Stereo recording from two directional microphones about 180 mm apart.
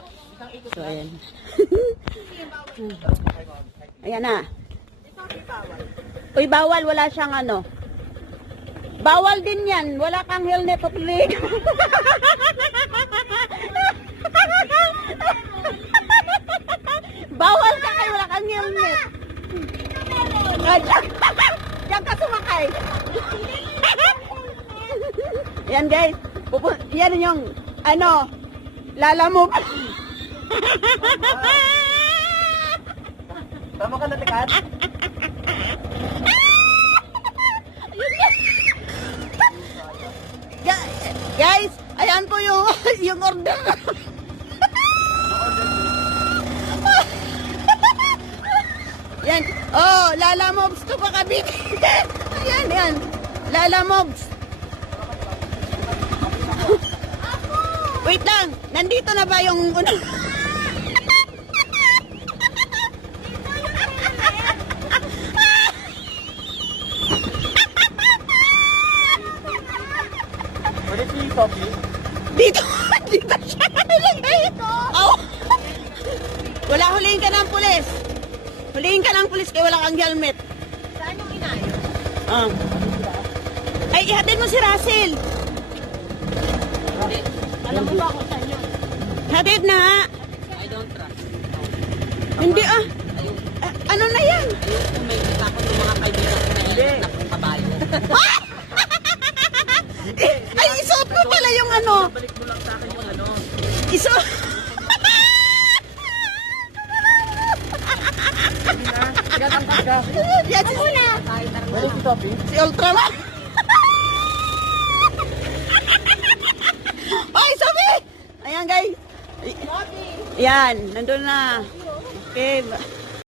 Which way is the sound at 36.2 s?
30° right (ahead or behind).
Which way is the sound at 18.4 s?
90° right.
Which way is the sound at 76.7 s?
35° right (ahead or behind).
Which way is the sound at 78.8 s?
40° right (ahead or behind).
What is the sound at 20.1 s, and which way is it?
Vehicle, 35° right (ahead or behind).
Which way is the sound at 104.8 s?
35° right (ahead or behind).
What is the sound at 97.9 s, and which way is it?
Speech, 30° right (ahead or behind).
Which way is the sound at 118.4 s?
20° right (ahead or behind).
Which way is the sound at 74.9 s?
30° right (ahead or behind).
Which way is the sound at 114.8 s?
25° right (ahead or behind).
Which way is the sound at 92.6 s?
25° right (ahead or behind).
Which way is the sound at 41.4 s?
25° right (ahead or behind).